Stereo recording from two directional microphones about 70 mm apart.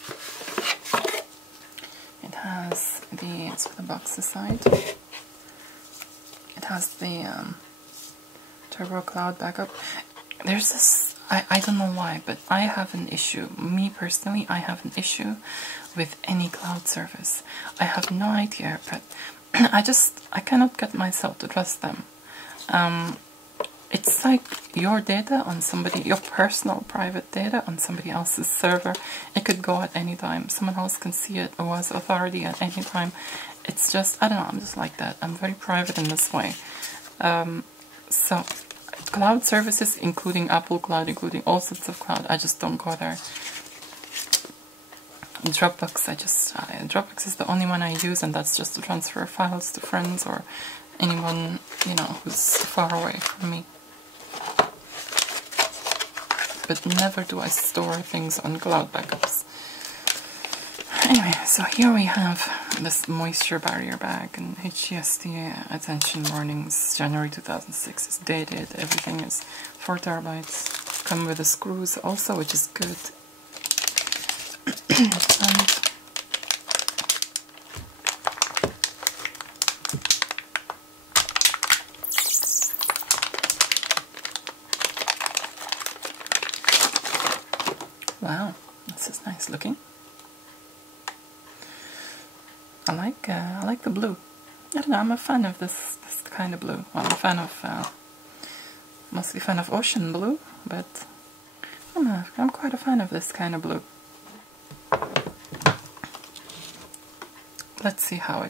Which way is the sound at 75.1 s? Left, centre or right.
Left.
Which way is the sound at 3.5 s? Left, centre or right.
Right.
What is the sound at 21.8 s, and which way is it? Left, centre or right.
Speech, right.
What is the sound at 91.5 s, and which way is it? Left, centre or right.
Vacuum cleaner, right.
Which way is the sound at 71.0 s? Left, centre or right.
Right.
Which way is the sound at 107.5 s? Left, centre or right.
Right.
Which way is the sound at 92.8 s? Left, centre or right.
Right.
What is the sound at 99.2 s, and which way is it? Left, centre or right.
Speech, right.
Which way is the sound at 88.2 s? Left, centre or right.
Right.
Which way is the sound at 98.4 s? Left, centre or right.
Right.